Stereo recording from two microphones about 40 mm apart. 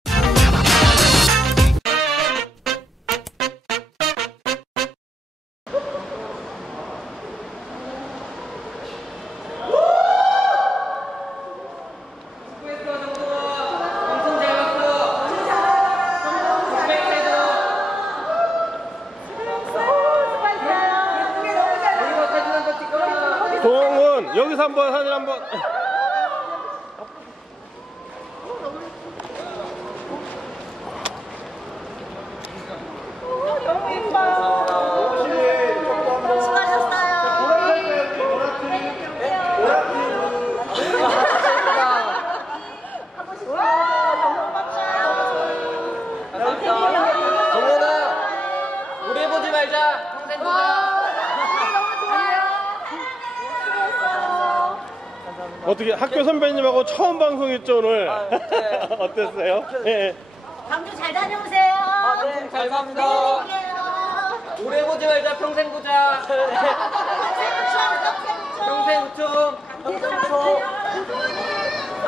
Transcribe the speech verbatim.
동훈 여기서 한번 사진 한번. 너무 예뻐요. 수고하셨어요. 하고 싶어요. 너무 고맙다. 동훈아 오래 보지 말자. 평생 보자. 어떻게 학교 선배님하고 처음 방송했죠 오늘? 아, 네. 어땠어요? 네. 광주 잘 다녀오세요. 아, 네, 감사합니다. 오래 보지 말자, 평생 보자. 평생 우총. 평생 우총.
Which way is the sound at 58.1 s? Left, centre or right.
Centre.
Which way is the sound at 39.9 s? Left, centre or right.
Centre.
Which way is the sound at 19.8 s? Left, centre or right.
Right.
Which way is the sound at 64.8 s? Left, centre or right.
Left.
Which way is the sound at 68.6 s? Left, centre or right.
Left.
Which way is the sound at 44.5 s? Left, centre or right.
Left.